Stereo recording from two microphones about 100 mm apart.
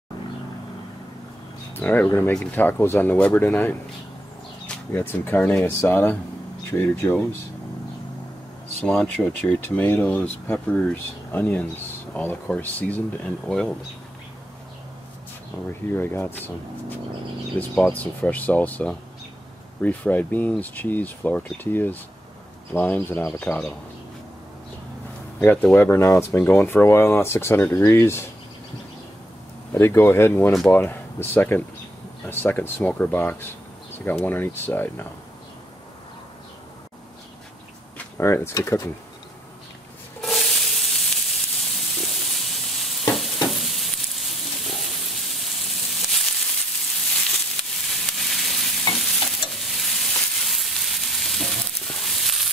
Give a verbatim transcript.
Alright, we're going to make tacos on the Weber tonight. We got some carne asada, Trader Joe's, cilantro, cherry tomatoes, peppers, onions, all of course seasoned and oiled. Over here I got some, just bought some fresh salsa, refried beans, cheese, flour tortillas, limes, and avocado. I got the Weber now, it's been going for a while now, six hundred degrees. I did go ahead and went and bought the second, a second smoker box. So I got one on each side now. Alright, let's get cooking.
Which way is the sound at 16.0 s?
20° left (ahead or behind).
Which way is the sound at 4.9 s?
25° left (ahead or behind).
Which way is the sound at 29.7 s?
25° left (ahead or behind).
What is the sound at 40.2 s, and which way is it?
Stir, centre (ahead or behind).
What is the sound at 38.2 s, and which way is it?
Speech, 25° left (ahead or behind).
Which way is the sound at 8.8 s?
10° left (ahead or behind).